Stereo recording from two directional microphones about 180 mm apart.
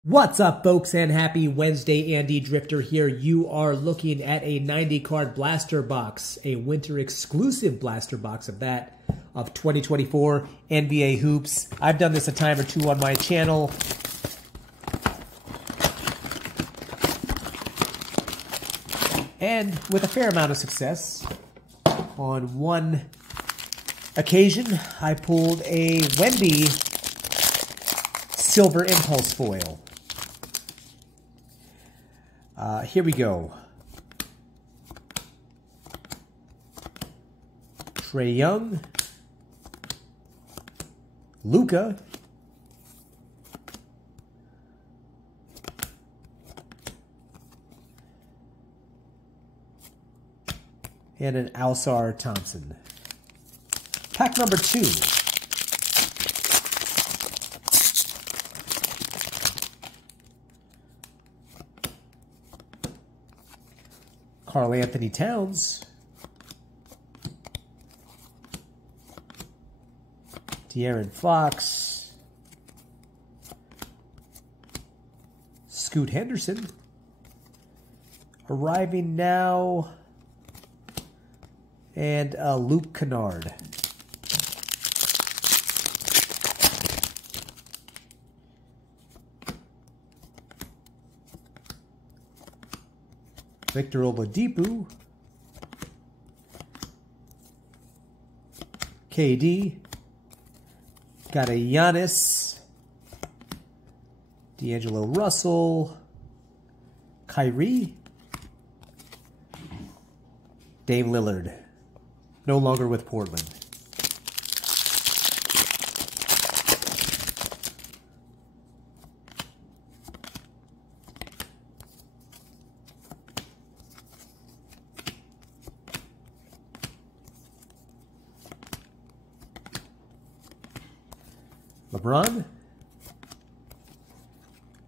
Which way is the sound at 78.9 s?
15° right (ahead or behind).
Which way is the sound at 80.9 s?
10° right (ahead or behind).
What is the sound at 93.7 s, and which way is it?
Speech, 10° right (ahead or behind).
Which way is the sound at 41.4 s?
15° right (ahead or behind).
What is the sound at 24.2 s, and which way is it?
Speech, 5° right (ahead or behind).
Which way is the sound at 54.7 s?
40° left (ahead or behind).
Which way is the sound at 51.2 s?
15° right (ahead or behind).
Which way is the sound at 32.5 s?
15° right (ahead or behind).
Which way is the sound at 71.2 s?
15° right (ahead or behind).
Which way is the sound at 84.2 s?
40° left (ahead or behind).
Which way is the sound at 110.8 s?
15° right (ahead or behind).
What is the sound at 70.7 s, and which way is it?
Speech, 15° right (ahead or behind).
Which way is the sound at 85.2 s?
40° left (ahead or behind).